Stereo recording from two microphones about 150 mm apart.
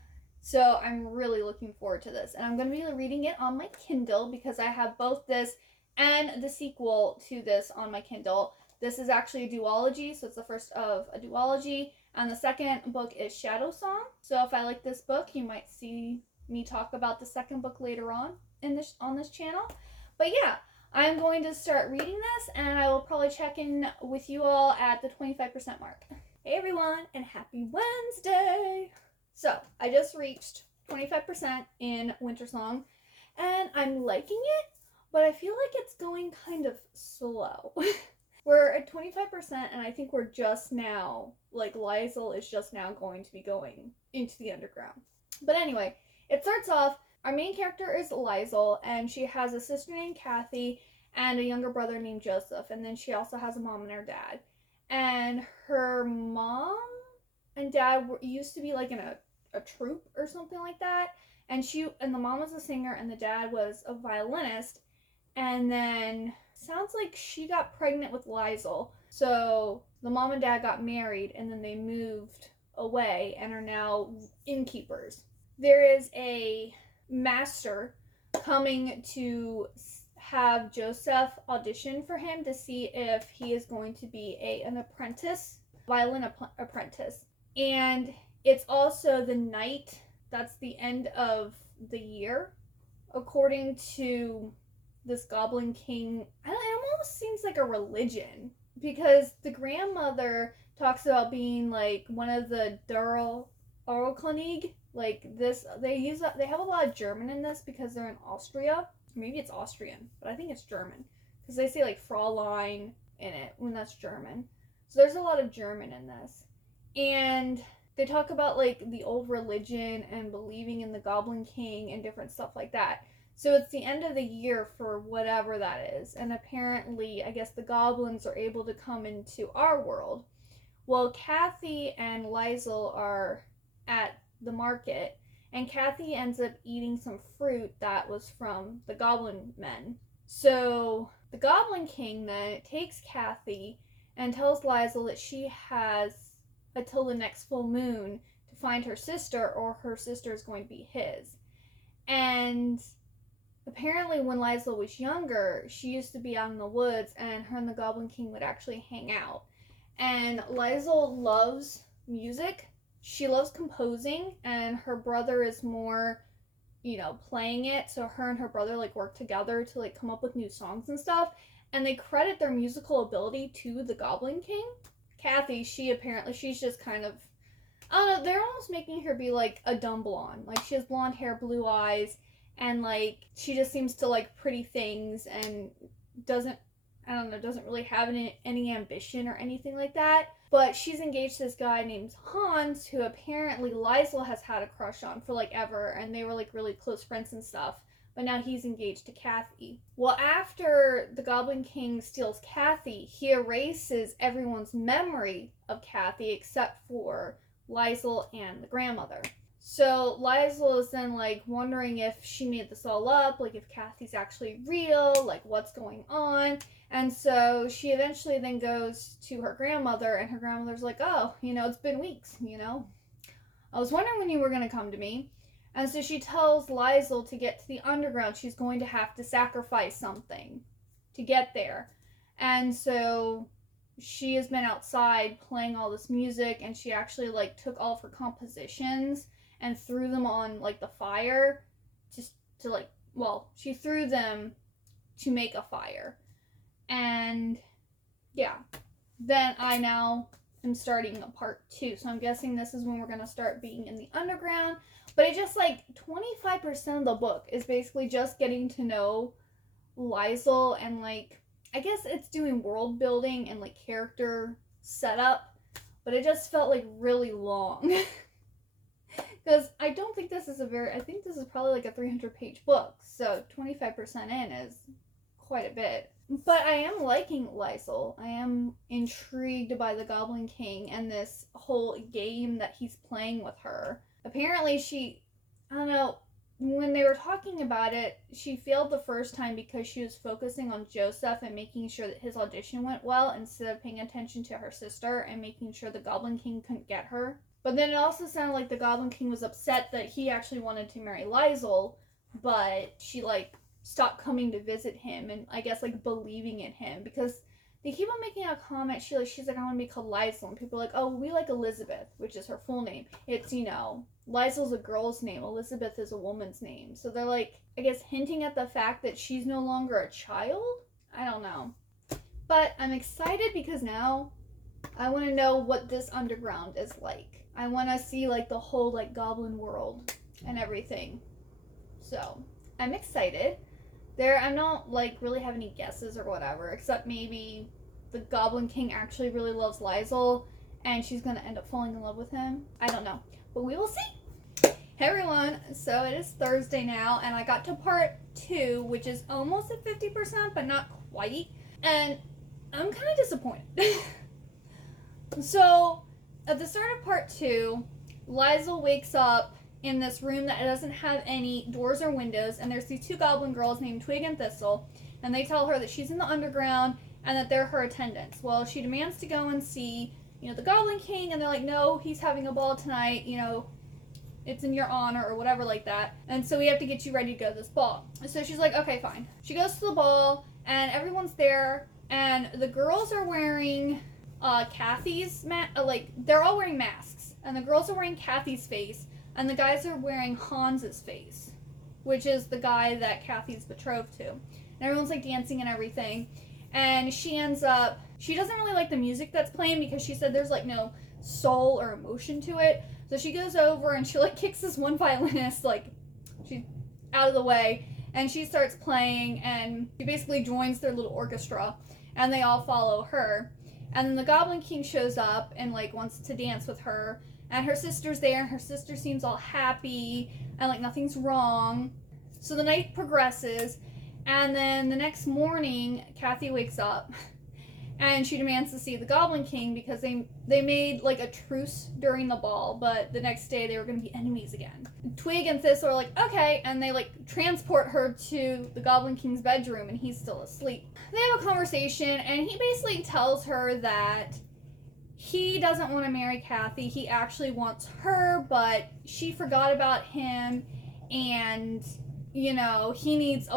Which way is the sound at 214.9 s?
55° left (ahead or behind).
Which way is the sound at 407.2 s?
50° left (ahead or behind).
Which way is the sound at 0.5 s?
50° left (ahead or behind).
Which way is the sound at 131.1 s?
50° left (ahead or behind).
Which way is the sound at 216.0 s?
50° left (ahead or behind).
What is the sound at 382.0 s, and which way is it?
A woman's voice, 55° left (ahead or behind).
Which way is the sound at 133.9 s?
55° left (ahead or behind).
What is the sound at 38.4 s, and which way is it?
A woman's voice, 45° left (ahead or behind).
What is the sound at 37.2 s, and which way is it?
A woman's voice, 60° left (ahead or behind).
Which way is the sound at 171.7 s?
45° left (ahead or behind).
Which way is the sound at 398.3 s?
50° left (ahead or behind).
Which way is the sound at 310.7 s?
55° left (ahead or behind).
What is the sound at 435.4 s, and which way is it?
A woman's voice, 55° left (ahead or behind).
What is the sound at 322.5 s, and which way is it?
A woman's voice, 50° left (ahead or behind).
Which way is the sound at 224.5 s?
50° left (ahead or behind).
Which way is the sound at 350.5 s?
55° left (ahead or behind).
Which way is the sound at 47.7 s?
45° left (ahead or behind).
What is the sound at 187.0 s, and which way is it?
A woman's voice, 50° left (ahead or behind).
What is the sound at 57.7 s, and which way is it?
A woman's voice, 50° left (ahead or behind).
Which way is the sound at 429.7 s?
45° left (ahead or behind).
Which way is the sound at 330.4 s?
50° left (ahead or behind).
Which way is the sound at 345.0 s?
55° left (ahead or behind).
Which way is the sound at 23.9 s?
50° left (ahead or behind).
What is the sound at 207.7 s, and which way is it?
A woman's voice, 45° left (ahead or behind).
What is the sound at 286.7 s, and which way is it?
Speech, 50° left (ahead or behind).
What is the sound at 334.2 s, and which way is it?
A woman's voice, 45° left (ahead or behind).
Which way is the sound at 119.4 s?
50° left (ahead or behind).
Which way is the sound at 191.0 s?
45° left (ahead or behind).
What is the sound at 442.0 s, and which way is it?
A woman's voice, 55° left (ahead or behind).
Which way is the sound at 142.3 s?
50° left (ahead or behind).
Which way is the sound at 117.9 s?
50° left (ahead or behind).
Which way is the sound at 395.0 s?
50° left (ahead or behind).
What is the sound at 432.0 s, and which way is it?
A woman's voice, 55° left (ahead or behind).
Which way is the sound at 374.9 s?
55° left (ahead or behind).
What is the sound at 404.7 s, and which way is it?
A woman's voice, 55° left (ahead or behind).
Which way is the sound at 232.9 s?
50° left (ahead or behind).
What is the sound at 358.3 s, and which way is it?
A woman's voice, 55° left (ahead or behind).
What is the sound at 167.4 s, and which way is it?
A woman's voice, 50° left (ahead or behind).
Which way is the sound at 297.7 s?
50° left (ahead or behind).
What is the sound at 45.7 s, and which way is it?
Speech, 50° left (ahead or behind).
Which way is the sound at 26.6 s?
50° left (ahead or behind).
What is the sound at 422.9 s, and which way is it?
A woman's voice, 50° left (ahead or behind).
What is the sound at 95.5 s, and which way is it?
A woman's voice, 45° left (ahead or behind).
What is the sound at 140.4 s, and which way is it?
A woman's voice, 45° left (ahead or behind).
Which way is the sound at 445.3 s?
50° left (ahead or behind).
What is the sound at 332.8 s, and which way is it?
A woman's voice, 50° left (ahead or behind).